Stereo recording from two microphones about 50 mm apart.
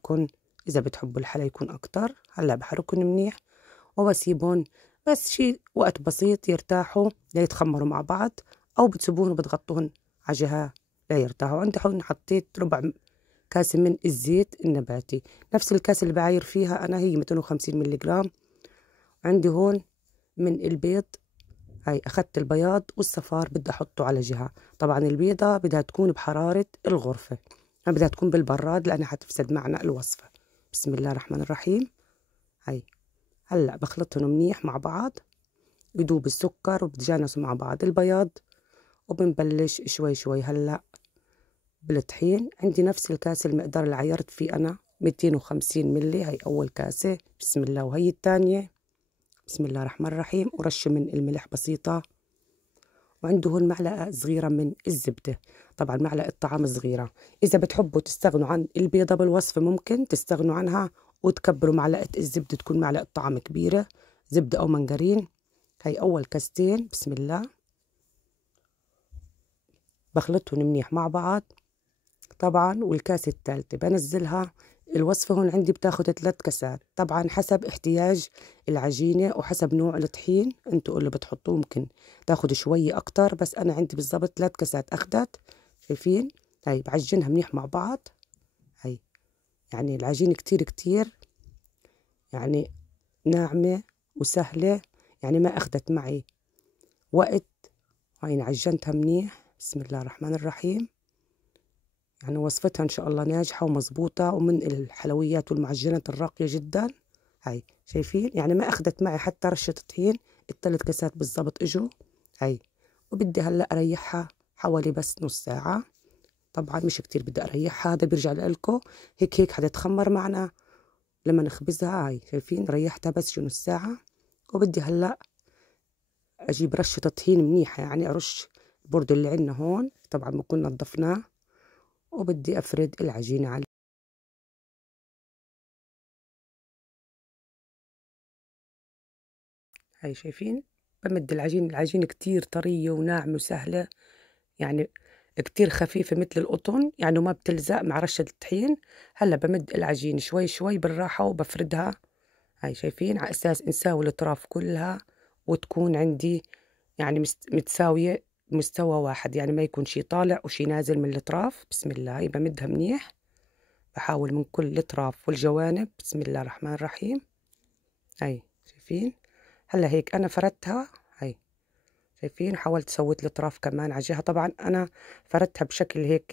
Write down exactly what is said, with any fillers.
كون إذا بتحبوا الحلا يكون أكتر. هلا بحركن منيح وبسيبون بس شي وقت بسيط يرتاحوا ليتخمروا مع بعض، أو بتسيبون وبتغطون على جهة ليرتاحوا. عندي هون حطيت ربع كاسة من الزيت النباتي، نفس الكاسة اللي بعاير فيها أنا هي مئتين وخمسين ملي جرام. عندي هون من البيض، هاي أخذت البياض والصفار بدي أحطه على جهة. طبعا البيضة بدها تكون بحرارة الغرفة، ما بدها تكون بالبراد لأنها حتفسد معنا الوصفة. بسم الله الرحمن الرحيم. هاي هلا بخلطهم منيح مع بعض، يدوب السكر وبتجانسوا مع بعض البياض، وبنبلش شوي شوي هلا بالطحين. عندي نفس الكاسة المقدار اللي عيرت فيه أنا مئتين وخمسين ملي، هاي أول كاسة. بسم الله. وهي الثانية. بسم الله الرحمن الرحيم. ورشة من الملح بسيطة. وعنده هون معلقة صغيرة من الزبدة، طبعا معلقة طعام صغيرة. إذا بتحبوا تستغنوا عن البيضة بالوصفة ممكن تستغنوا عنها وتكبروا معلقة الزبدة تكون معلقة طعام كبيرة، زبدة أو منجرين. هاي أول كاستين. بسم الله. بخلطهم منيح مع بعض طبعا. والكاسة الثالثة بنزلها. الوصفة هون عندي بتاخد ثلاث كاسات، طبعا حسب احتياج العجينة وحسب نوع الطحين انتوا اللي بتحطوه، ممكن تاخد شوية اكتر، بس انا عندي بالضبط ثلاث كاسات اخدت. شايفين؟ هاي بعجنها منيح مع بعض. هاي يعني العجينة كتير كتير يعني ناعمة وسهلة، يعني ما اخدت معي وقت. هاي عجنتها منيح. بسم الله الرحمن الرحيم. يعني وصفتها إن شاء الله ناجحة ومظبوطة، ومن الحلويات والمعجنات الراقية جدا. هاي شايفين؟ يعني ما أخذت معي حتى رشة طحين، الثلاث كاسات بالضبط إجوا. هاي وبدي هلأ أريحها حوالي بس نص ساعة، طبعا مش كتير بدي أريحها، هذا بيرجع لإلكم. هيك هيك حتتخمر معنا لما نخبزها. هاي شايفين؟ ريحتها بس شي نص ساعة. وبدي هلأ أجيب رشة طحين منيحة، يعني أرش البرد اللي عندنا هون، طبعا بكون نظفناه، وبدي أفرد العجينة عليه. هاي شايفين؟ بمد العجينة، العجينة كتير طرية وناعمة وسهلة، يعني كتير خفيفة مثل القطن، يعني ما بتلزق مع رشة الطحين. هلا بمد العجينة شوي شوي بالراحة وبفردها. هاي شايفين؟ على أساس نساوي الأطراف كلها وتكون عندي يعني متساوية مستوى واحد، يعني ما يكون شي طالع وشي نازل من الأطراف. بسم الله. هاي بمدها منيح، بحاول من كل الأطراف والجوانب. بسم الله الرحمن الرحيم. هاي شايفين؟ هلا هيك أنا فردتها. هاي شايفين؟ حاولت سويت الأطراف كمان على جهة، طبعا أنا فردتها بشكل هيك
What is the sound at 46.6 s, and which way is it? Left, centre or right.
Speech, left.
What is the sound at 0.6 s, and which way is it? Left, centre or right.
Speech, left.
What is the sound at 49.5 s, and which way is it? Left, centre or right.
Speech, left.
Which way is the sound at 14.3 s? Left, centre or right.
Left.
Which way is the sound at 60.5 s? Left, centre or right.
Left.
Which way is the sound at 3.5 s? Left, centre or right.
Left.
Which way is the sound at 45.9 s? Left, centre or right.
Left.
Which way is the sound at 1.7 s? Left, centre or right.
Left.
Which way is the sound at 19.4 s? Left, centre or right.
Left.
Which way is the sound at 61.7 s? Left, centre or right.
Left.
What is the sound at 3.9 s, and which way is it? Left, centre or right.
Speech, left.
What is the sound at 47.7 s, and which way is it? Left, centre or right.
Speech, left.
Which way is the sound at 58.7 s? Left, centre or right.
Left.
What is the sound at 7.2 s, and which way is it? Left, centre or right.
Speech, left.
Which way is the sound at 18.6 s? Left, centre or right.
Left.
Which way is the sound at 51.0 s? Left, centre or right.
Left.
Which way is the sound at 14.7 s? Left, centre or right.
Left.